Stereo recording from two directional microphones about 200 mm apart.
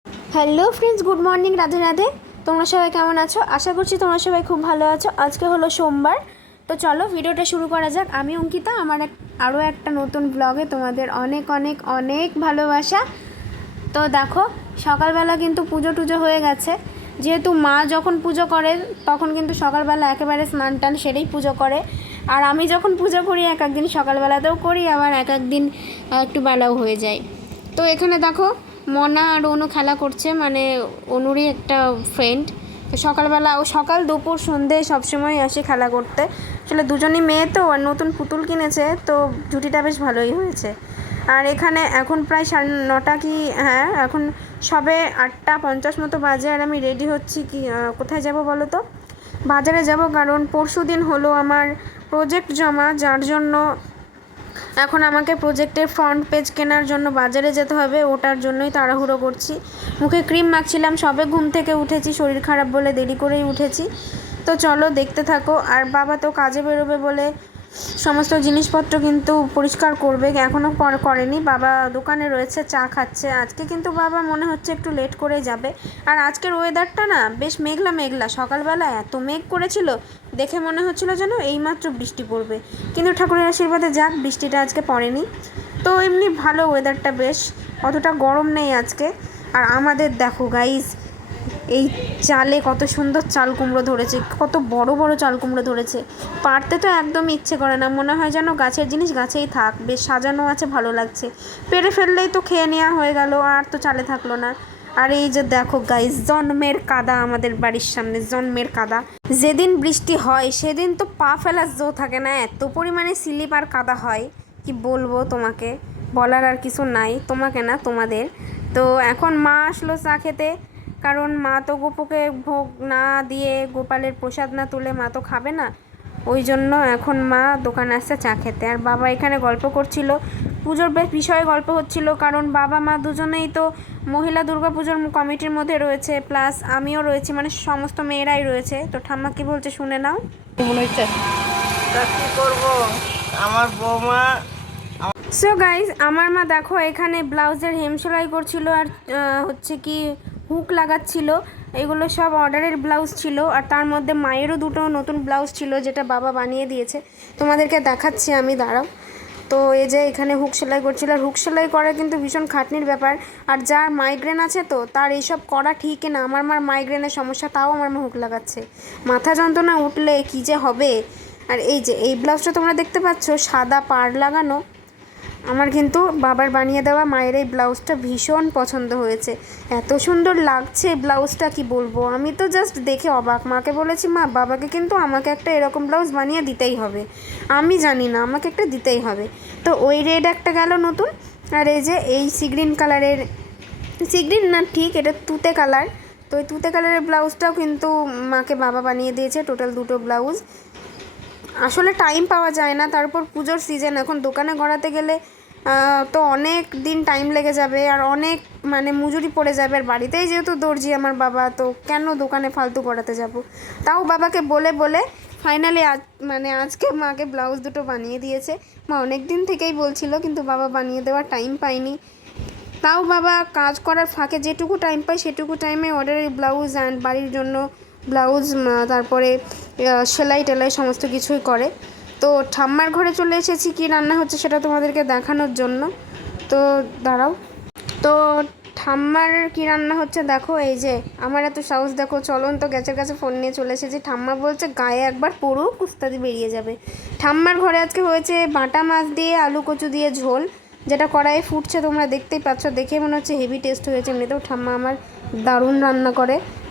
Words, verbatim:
Hello friends, good morning, Radhe Radhe. তোমরা সবাই কেমন আছো? আশা করছি তোমরা সবাই খুব ভালো আছো। আজকে হলো সোমবার, তো চলো ভিডিওটা শুরু করা যাক। আমি অঙ্কিতা, আমার আরও একটা নতুন ব্লগে তোমাদের অনেক অনেক অনেক ভালোবাসা। তো দেখো, সকালবেলা কিন্তু পুজো টুজো হয়ে গেছে। যেহেতু মা যখন পুজো করে তখন কিন্তু সকালবেলা একেবারে স্নান টান সেরেই পুজো করে, আর আমি যখন পুজো করি এক একদিন সকালবেলাতেও করি, আবার এক একদিন একটু বেলাও হয়ে যায়। তো এখানে দেখো মনা আর অনু খেলা করছে, মানে অনুরই একটা ফ্রেন্ড। তো সকালবেলা ও সকাল দুপুর সন্ধে সবসময় আসে খেলা করতে। আসলে দুজনই মেয়ে তো, আর নতুন পুতুল কিনেছে, তো জুটিটা বেশ ভালোই হয়েছে। আর এখানে এখন প্রায় সাড়ে নটা কি হ্যাঁ এখন সবে আটটা পঞ্চাশ মতো বাজে, আর আমি রেডি হচ্ছি। কি কোথায় যাব বলো তো? বাজারে যাব, কারণ পরশু দিন হলো আমার প্রজেক্ট জমা, যার জন্য এখন আমাকে প্রজেক্টের ফ্রন্ট পেজ কেনার জন্য বাজারে যেতে হবে। ওটার জন্যই তাড়াহুড়ো করছি। মুখে ক্রিম মাখছিলাম, সবে ঘুম থেকে উঠেছি, শরীর খারাপ বলে দেরি করেই উঠেছি। তো চলো দেখতে থাকো। আর বাবা তো কাজে বেরোবে বলে সমস্ত জিনিসপত্র কিন্তু পরিষ্কার করবে, এখনও করেনি। বাবা দোকানে রয়েছে, চা খাচ্ছে। আজকে কিন্তু বাবা মনে হচ্ছে একটু লেট করে যাবে। আর আজকের ওয়েদারটা না বেশ মেঘলা মেঘলা, সকালবেলা এত মেঘ করেছিল, দেখে মনে হচ্ছিলো যেন এইমাত্র বৃষ্টি পড়বে, কিন্তু ঠাকুরের আশীর্বাদে যাক বৃষ্টিটা আজকে পড়েনি। তো এমনি ভালো ওয়েদারটা, বেশ অতটা গরম নেই আজকে। আর আমাদের দেখো গাইস, এই চালে কত সুন্দর চাল কুমড়ো ধরেছে, কত বড় বড় চাল কুমড়ো ধরেছে। পারতে তো একদম ইচ্ছে করে না, মনে হয় যেন গাছের জিনিস গাছেই থাক, বেশ সাজানো আছে, ভালো লাগছে। পেরে ফেললেই তো খেয়ে নেওয়া হয়ে গেল, আর তো চালে থাকলো না। আর এই যে দেখো গাইস, জন্মের কাদা আমাদের বাড়ির সামনে, জন্মের কাদা। যেদিন বৃষ্টি হয় সেদিন তো পা ফেলার জো থাকে না, এত পরিমাণে স্লিপ আর কাদা হয়, কি বলবো তোমাকে, বলার আর কিছু নাই, তোমাকে না তোমাদের। তো এখন মা আসলো চা খেতে, কারণ মা তো গোপুকে ভোগ না দিয়ে, গোপালের প্রসাদ না তুলে মা তো খাবে না, ওই জন্য এখন মা দোকানে আসছে চা খেতে। আর বাবা এখানে গল্প করছিল, পুজোর বেশ বিষয়ে গল্প হচ্ছিল, কারণ বাবা মা দুজনেই তো মহিলা দুর্গা পুজোর কমিটির মধ্যে রয়েছে, প্লাস আমিও রয়েছি, মানে সমস্ত মেয়েরাই রয়েছে। তো ঠাম্মা কি বলছে শুনে নাও। মনে হচ্ছে কি করবো, আমার বৌমা। সো গাইজ, আমার মা দেখো এখানে ব্লাউজের হেম সেলাই করছিল, আর হচ্ছে কি হুক লাগাচ্ছিল। এগুলো সব অর্ডারের ব্লাউজ ছিল, আর তার মধ্যে মায়েরও দুটো নতুন ব্লাউজ ছিল, যেটা বাবা বানিয়ে দিয়েছে। তোমাদেরকে দেখাচ্ছি আমি, দাঁড়াও। তো এই যে এখানে হুক সেলাই করছিল, আর হুক সেলাই করা কিন্তু ভীষণ খাটনির ব্যাপার। আর যার মাইগ্রেন আছে তো তার এইসব করা ঠিক না। আমার মার মাইগ্রেনের সমস্যা, তাও আমার মা হুক লাগাচ্ছে। মাথা যন্ত্রণা উঠলে কী যে হবে। আর এই যে এই ব্লাউজটা তোমরা দেখতে পাচ্ছ, সাদা পাড় লাগানো, আমার কিন্তু বাবার বানিয়ে দেওয়া মায়ের এই ব্লাউজটা ভীষণ পছন্দ হয়েছে। এত সুন্দর লাগছে ব্লাউজটা, কি বলবো, আমি তো জাস্ট দেখে অবাক। মাকে বলেছি, মা বাবাকে কিন্তু আমাকে একটা এরকম ব্লাউজ বানিয়ে দিতেই হবে, আমি জানি না, আমাকে একটা দিতেই হবে। তো ওই রেড একটা গেল নতুন, আর এই যে এই সি গ্রিন কালারের, সি গ্রিন না ঠিক এটা তুতে কালার, তো ওই তুতে কালারের ব্লাউজটাও কিন্তু মাকে বাবা বানিয়ে দিয়েছে। টোটাল দুটো ব্লাউজ। আসলে টাইম পাওয়া যায় না, তারপর পুজোর সিজন, এখন দোকানে গড়াতে গেলে তো অনেক দিন টাইম লেগে যাবে, আর অনেক মানে মজুরি পড়ে যাবে। আর বাড়িতেই যেহেতু দর্জি আমার বাবা, তো কেন দোকানে ফালতু গড়াতে যাব। তাও বাবাকে বলে বলে ফাইনালি আজ মানে আজকে মাকে ব্লাউজ দুটো বানিয়ে দিয়েছে। মা অনেক দিন থেকেই বলছিল, কিন্তু বাবা বানিয়ে দেওয়ার টাইম পাইনি। তাও বাবা কাজ করার ফাঁকে যেটুকু টাইম পায় সেটুকু টাইমে অর্ডারের ব্লাউজ অ্যান্ড বাড়ির জন্য ব্লাউজ, তারপরে সেলাই টেলাই সমস্ত কিছুই করে। তো ঠাম্মার ঘরে চলে এসেছি, কি রান্না হচ্ছে সেটা তোমাদেরকে দেখানোর জন্য। তো দাঁড়াও, তো ঠাম্মার কি রান্না হচ্ছে দেখো। এই যে আমার এত সাহস দেখো, চলন তো গ্যাসের কাছে ফোন নিয়ে চলে এসেছি। ঠাম্মা বলছে গায়ে একবার পুরো কুস্তাদি বেরিয়ে যাবে। ঠাম্মার ঘরে আজকে হয়েছে বাটা মাছ দিয়ে আলু কচু দিয়ে ঝোল, যেটা কড়াইয়ে ফুটছে তোমরা দেখতেই পাচ্ছ, দেখে মনে হচ্ছে হেভি টেস্ট হয়েছে। এমনিতেও ঠাম্মা আমার দারুণ রান্না করে।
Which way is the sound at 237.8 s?
15° left (ahead or behind).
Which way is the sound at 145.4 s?
15° left (ahead or behind).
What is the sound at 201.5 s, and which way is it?
Speech, 15° left (ahead or behind).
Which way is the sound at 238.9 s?
5° left (ahead or behind).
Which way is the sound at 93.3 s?
15° left (ahead or behind).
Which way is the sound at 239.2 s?
15° left (ahead or behind).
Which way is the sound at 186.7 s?
10° left (ahead or behind).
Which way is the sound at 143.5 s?
Centre (ahead or behind).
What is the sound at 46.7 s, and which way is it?
A woman's voice, 15° left (ahead or behind).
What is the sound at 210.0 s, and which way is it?
A woman's voice, 15° left (ahead or behind).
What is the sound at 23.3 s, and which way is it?
A woman's voice, 10° left (ahead or behind).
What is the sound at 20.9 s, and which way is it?
Speech, 25° left (ahead or behind).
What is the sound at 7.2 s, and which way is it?
A woman's voice, 30° left (ahead or behind).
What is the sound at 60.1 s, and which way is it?
A woman's voice, centre (ahead or behind).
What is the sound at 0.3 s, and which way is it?
Speech, 20° left (ahead or behind).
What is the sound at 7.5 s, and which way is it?
Speech, 10° left (ahead or behind).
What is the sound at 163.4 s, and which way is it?
A woman's voice, 15° left (ahead or behind).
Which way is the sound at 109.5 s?
25° left (ahead or behind).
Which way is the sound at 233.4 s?
15° left (ahead or behind).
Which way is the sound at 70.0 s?
10° left (ahead or behind).